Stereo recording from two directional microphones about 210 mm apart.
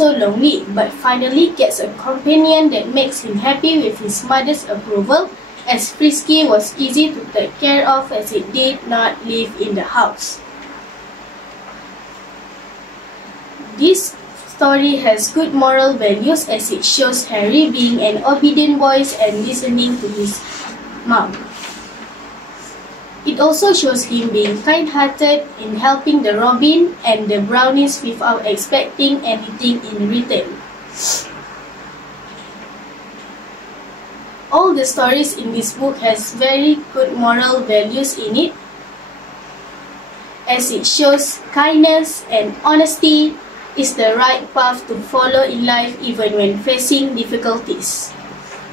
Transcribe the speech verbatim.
so lonely, but finally gets a companion that makes him happy with his mother's approval, as Frisky was easy to take care of as it did not live in the house. This story has good moral values as it shows Harry being an obedient boy and listening to his mom. It also shows him being kind-hearted in helping the Robin and the brownies without expecting anything in return. All the stories in this book has very good moral values in it, as it shows kindness and honesty is the right path to follow in life even when facing difficulties.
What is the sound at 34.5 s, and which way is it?
A woman's voice, 15° left (ahead or behind).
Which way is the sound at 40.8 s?
15° left (ahead or behind).